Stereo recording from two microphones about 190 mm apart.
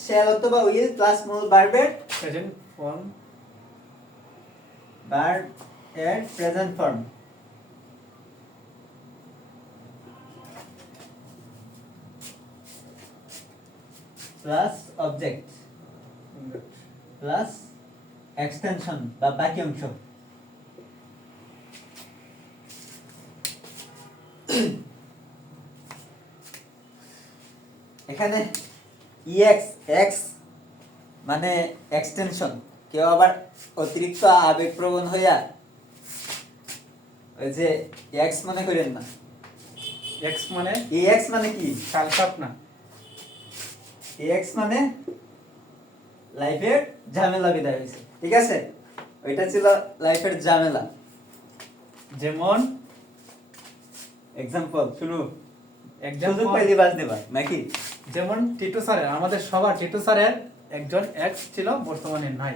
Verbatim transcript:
shall অথবা will plus মূল ভার্বের প্রেজেন্ট ফর্ম ভার্ব এর present form plus object plus extension বা বাকি অংশ এখানে ex x মানে এক্সটেনশন কেউ আবার অতিরিক্ত আবেগপ্রবণ হইয়া ওই যে x মনে করেন না x মানে ex মানে কি কালপাপ না ex মানে লাইফের ঝামেলা বিদায় হইছে ঠিক আছে ওইটা ছিল লাইফের ঝামেলা যেমন एग्जांपल শুনো एग्जांपल पहिली बात দেবা নাকি যেমন টিটু স্যারের আমাদের সবার টিটু স্যারের একজন এক্স ছিল বর্তমানে নাই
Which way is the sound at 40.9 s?
15° left (ahead or behind).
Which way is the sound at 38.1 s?
15° left (ahead or behind).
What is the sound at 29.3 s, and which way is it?
Speech, 5° left (ahead or behind).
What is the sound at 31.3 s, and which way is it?
Speech, 15° left (ahead or behind).